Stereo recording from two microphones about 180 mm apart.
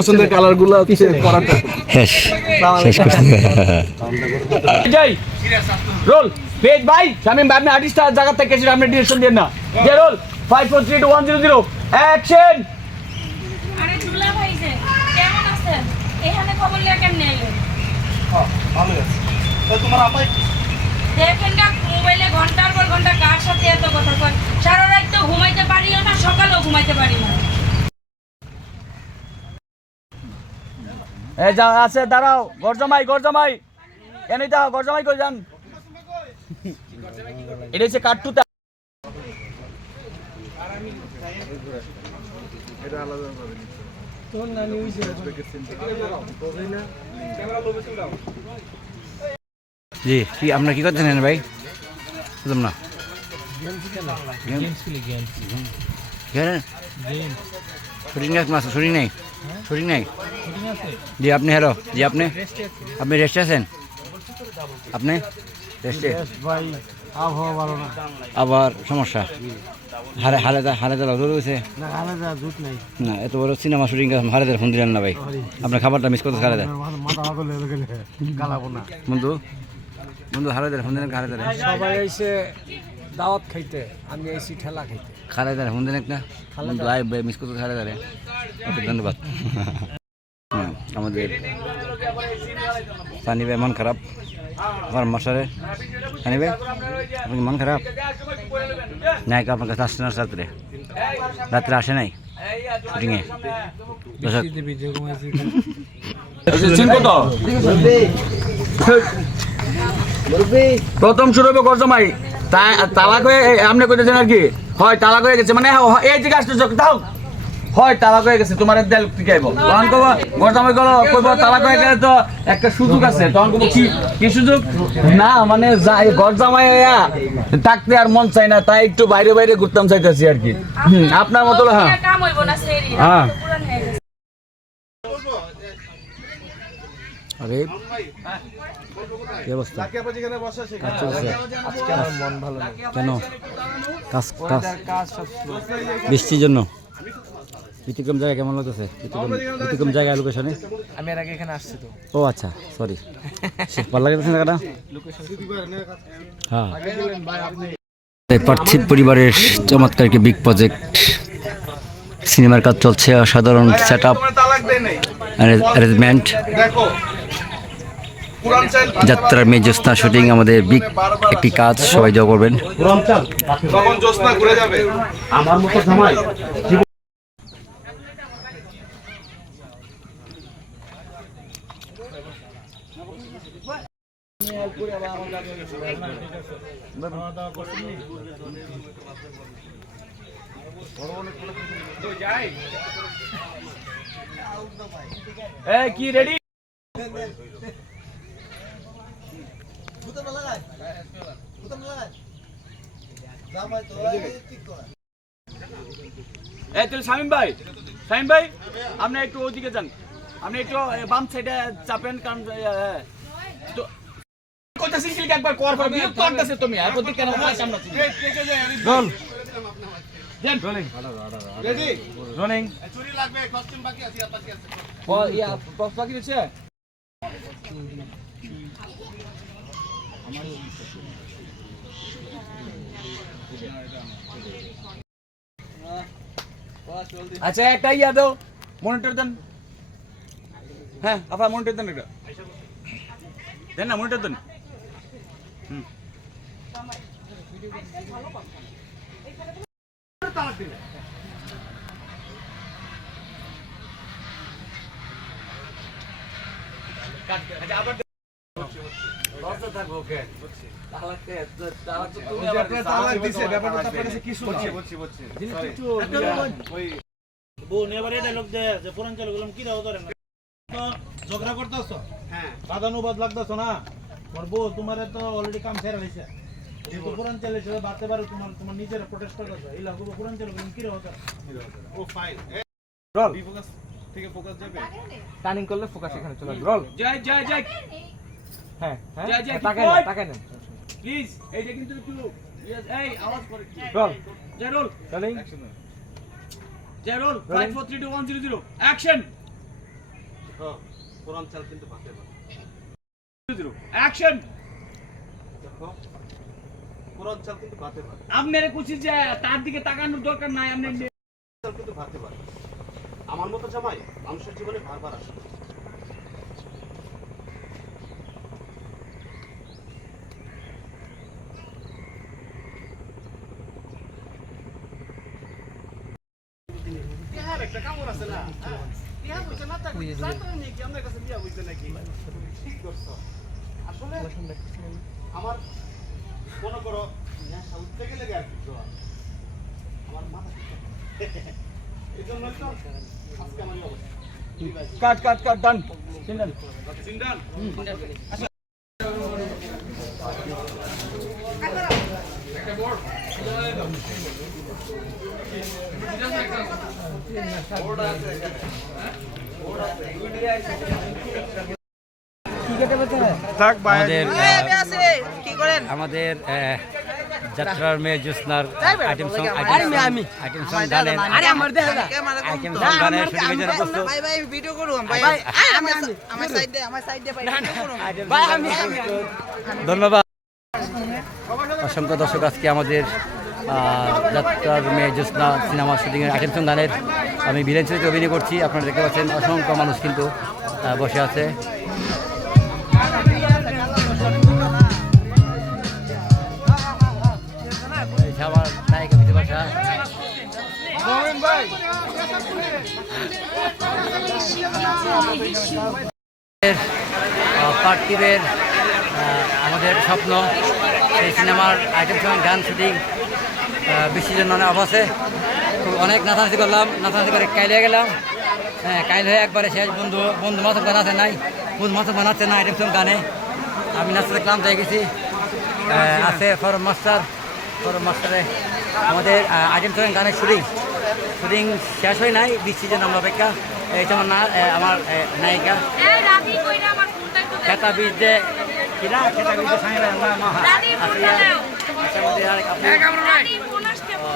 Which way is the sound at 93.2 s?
15° right (ahead or behind).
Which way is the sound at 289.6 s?
20° right (ahead or behind).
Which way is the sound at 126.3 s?
15° right (ahead or behind).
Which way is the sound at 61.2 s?
Centre (ahead or behind).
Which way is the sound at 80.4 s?
15° right (ahead or behind).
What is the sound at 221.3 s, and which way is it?
Speech, 40° right (ahead or behind).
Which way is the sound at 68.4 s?
30° right (ahead or behind).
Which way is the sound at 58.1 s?
Centre (ahead or behind).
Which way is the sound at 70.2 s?
35° right (ahead or behind).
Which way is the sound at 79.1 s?
20° right (ahead or behind).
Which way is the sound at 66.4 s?
25° right (ahead or behind).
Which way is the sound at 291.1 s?
30° left (ahead or behind).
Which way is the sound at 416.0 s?
30° right (ahead or behind).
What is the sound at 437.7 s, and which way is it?
Speech, 10° left (ahead or behind).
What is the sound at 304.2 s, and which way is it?
A woman's voice, 50° left (ahead or behind).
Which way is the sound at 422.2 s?
45° right (ahead or behind).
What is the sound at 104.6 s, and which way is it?
A man's voice, 35° right (ahead or behind).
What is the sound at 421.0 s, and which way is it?
Speech, 55° right (ahead or behind).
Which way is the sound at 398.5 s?
Centre (ahead or behind).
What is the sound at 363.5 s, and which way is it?
A man's voice, 5° left (ahead or behind).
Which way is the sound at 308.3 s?
55° left (ahead or behind).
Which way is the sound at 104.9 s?
5° right (ahead or behind).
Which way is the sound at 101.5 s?
15° right (ahead or behind).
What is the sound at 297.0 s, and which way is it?
A man's voice, 35° left (ahead or behind).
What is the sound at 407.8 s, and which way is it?
Speech, centre (ahead or behind).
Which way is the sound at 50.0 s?
5° right (ahead or behind).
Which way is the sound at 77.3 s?
15° right (ahead or behind).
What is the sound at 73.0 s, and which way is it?
Speech, 40° right (ahead or behind).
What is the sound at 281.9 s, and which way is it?
A man's voice, 40° left (ahead or behind).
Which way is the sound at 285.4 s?
Centre (ahead or behind).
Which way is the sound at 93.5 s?
15° right (ahead or behind).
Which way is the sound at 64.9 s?
15° right (ahead or behind).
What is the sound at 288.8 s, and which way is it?
Speech, 30° right (ahead or behind).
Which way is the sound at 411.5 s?
Centre (ahead or behind).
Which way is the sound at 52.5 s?
Centre (ahead or behind).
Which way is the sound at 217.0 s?
35° right (ahead or behind).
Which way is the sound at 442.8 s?
15° right (ahead or behind).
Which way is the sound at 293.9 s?
15° right (ahead or behind).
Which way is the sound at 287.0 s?
35° left (ahead or behind).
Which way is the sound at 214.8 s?
15° right (ahead or behind).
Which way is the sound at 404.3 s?
15° right (ahead or behind).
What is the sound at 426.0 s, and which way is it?
Speech, 10° left (ahead or behind).